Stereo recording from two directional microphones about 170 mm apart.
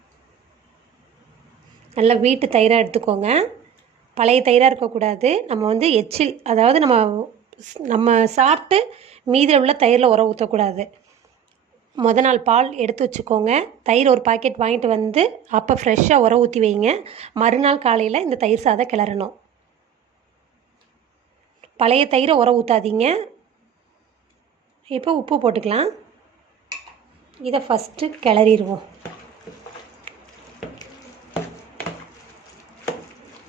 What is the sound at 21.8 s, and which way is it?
Speech, 35° right (ahead or behind).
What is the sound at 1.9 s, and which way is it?
A woman's voice, 35° right (ahead or behind).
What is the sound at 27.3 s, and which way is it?
Speech, 35° right (ahead or behind).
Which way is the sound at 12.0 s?
45° right (ahead or behind).